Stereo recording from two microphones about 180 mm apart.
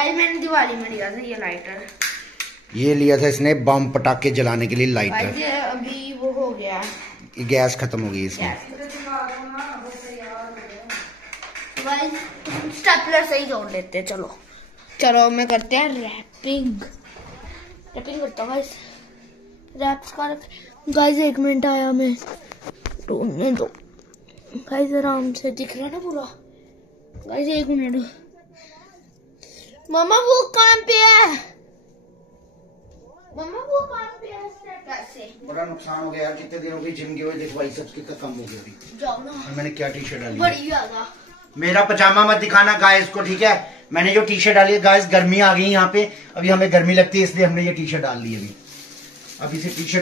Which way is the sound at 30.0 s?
20° left (ahead or behind).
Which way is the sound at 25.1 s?
25° left (ahead or behind).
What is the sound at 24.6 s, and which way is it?
Speech, 10° left (ahead or behind).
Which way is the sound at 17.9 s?
25° left (ahead or behind).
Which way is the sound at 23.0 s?
45° left (ahead or behind).